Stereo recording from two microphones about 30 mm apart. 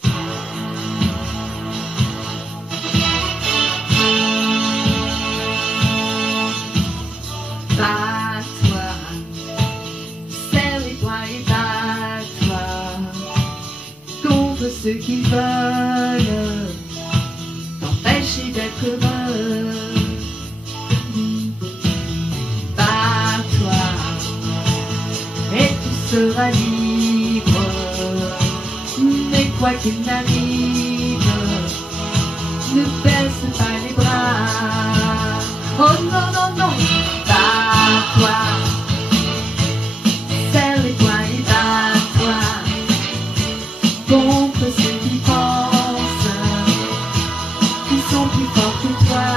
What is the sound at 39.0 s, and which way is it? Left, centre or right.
Music, right.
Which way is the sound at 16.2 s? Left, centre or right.
Right.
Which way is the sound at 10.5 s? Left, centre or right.
Centre.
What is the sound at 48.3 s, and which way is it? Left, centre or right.
Music, right.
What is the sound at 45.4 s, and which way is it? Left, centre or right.
Music, right.